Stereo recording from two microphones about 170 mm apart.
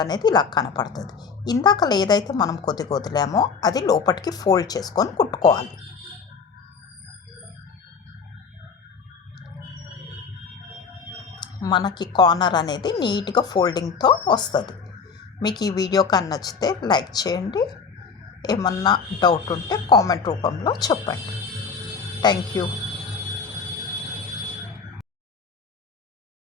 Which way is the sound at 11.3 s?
25° left (ahead or behind).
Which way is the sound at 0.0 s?
25° left (ahead or behind).